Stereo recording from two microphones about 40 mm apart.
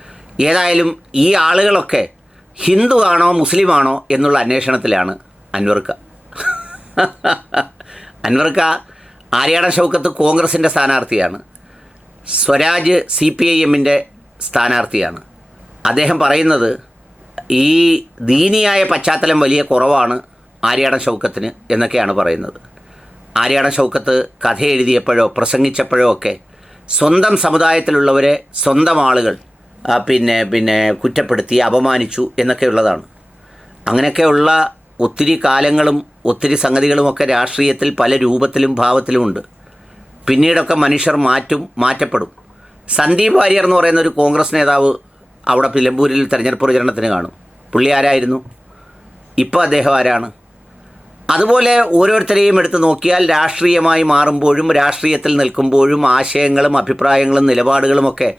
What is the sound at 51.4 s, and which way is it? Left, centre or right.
Speech, centre.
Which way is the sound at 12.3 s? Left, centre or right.
Centre.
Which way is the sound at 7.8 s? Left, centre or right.
Centre.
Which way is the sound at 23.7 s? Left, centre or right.
Right.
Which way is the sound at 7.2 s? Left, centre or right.
Right.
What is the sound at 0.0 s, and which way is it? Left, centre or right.
Speech, centre.